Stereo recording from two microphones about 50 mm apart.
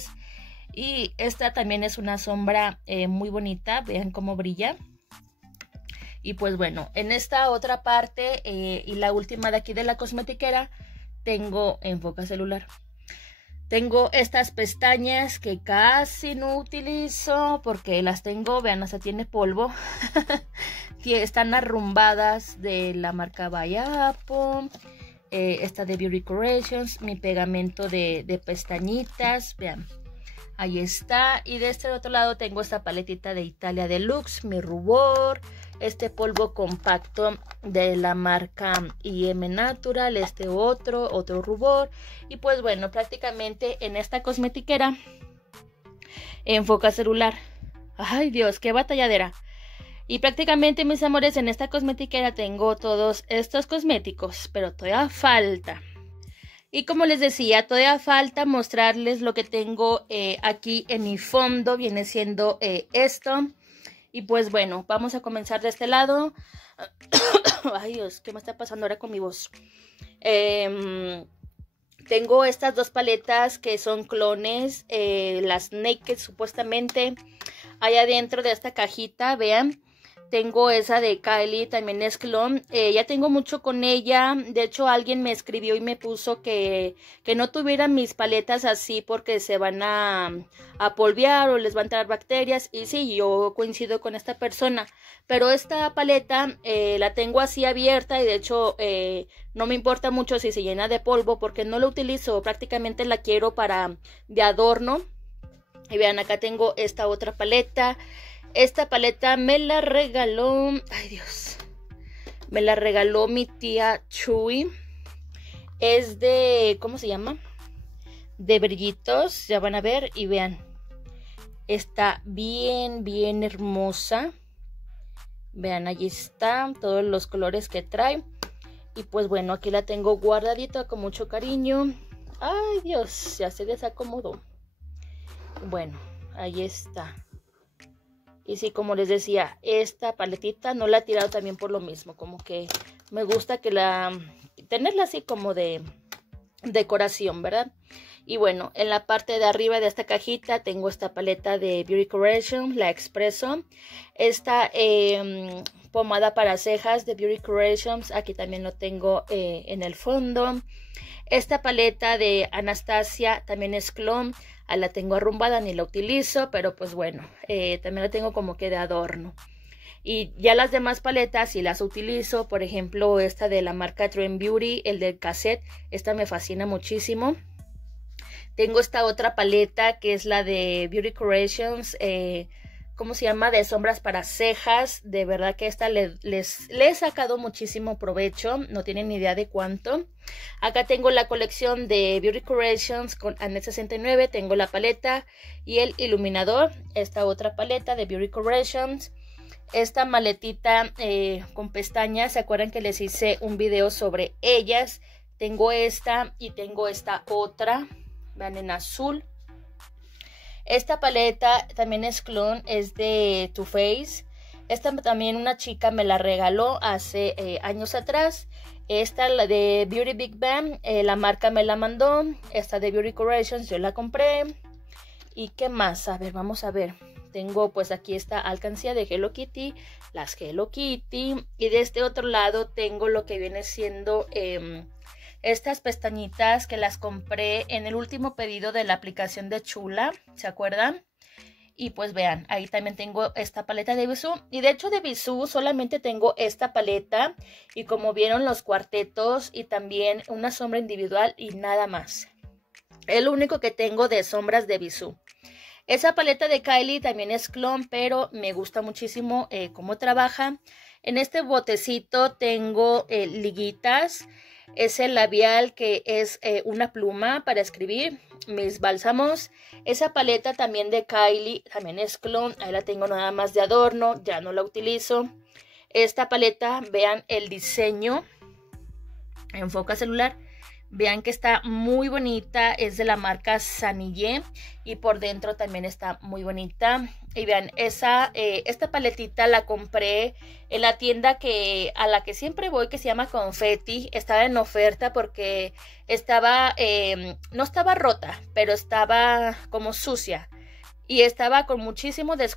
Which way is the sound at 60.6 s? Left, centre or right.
Right.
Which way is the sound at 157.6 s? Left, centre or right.
Centre.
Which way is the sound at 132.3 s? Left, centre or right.
Right.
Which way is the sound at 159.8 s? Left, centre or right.
Right.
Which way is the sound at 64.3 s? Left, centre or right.
Right.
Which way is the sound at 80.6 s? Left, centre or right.
Right.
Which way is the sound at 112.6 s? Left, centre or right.
Centre.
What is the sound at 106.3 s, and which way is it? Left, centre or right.
Speech, centre.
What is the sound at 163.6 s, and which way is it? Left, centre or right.
Speech, right.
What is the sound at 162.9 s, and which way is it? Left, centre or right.
A woman's voice, centre.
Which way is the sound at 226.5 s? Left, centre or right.
Centre.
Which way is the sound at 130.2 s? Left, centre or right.
Centre.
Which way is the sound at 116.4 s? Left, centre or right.
Centre.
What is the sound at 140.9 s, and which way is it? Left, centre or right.
Speech, right.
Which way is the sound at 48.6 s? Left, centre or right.
Centre.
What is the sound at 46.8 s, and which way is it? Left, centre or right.
A woman's voice, centre.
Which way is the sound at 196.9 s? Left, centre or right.
Centre.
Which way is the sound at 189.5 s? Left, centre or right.
Centre.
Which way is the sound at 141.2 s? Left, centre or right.
Right.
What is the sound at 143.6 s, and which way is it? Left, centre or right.
Speech, right.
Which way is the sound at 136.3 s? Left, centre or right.
Centre.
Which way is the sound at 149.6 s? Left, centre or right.
Centre.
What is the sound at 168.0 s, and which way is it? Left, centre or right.
A woman's voice, right.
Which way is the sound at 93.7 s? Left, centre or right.
Right.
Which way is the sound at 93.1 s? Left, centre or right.
Right.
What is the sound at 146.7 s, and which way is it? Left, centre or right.
Speech, right.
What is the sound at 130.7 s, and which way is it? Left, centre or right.
Speech, right.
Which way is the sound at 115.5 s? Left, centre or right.
Right.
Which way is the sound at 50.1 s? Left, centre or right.
Centre.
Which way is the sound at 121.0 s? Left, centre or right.
Right.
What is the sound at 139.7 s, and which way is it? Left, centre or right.
Speech, centre.